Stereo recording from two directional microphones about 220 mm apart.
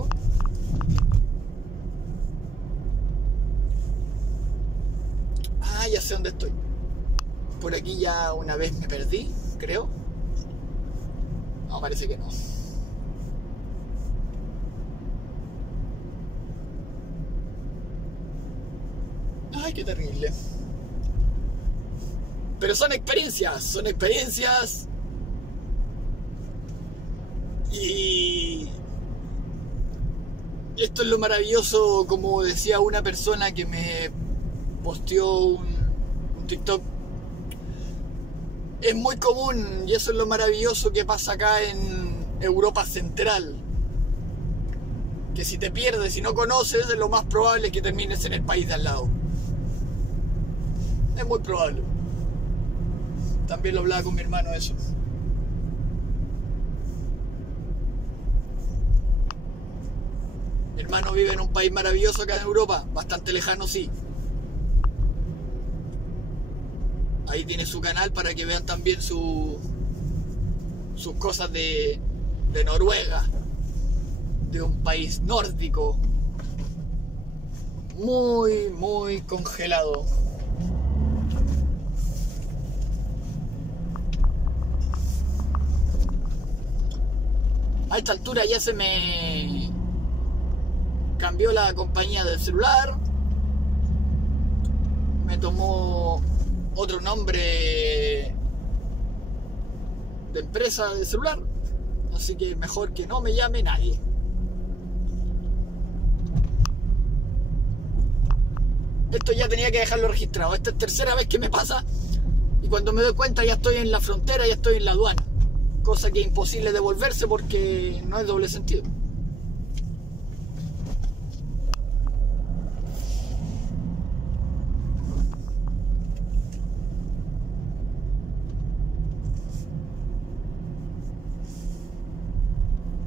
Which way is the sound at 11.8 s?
20° right (ahead or behind).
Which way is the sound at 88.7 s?
25° right (ahead or behind).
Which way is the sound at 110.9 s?
25° right (ahead or behind).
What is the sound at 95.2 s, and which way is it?
Speech, 25° right (ahead or behind).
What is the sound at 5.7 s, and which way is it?
Vehicle, 25° right (ahead or behind).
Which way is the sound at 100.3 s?
20° right (ahead or behind).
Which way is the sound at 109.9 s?
30° right (ahead or behind).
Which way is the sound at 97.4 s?
25° right (ahead or behind).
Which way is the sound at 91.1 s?
25° right (ahead or behind).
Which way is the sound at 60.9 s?
25° right (ahead or behind).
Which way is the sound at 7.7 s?
25° right (ahead or behind).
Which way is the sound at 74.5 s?
25° right (ahead or behind).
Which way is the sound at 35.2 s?
25° right (ahead or behind).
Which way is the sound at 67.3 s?
25° right (ahead or behind).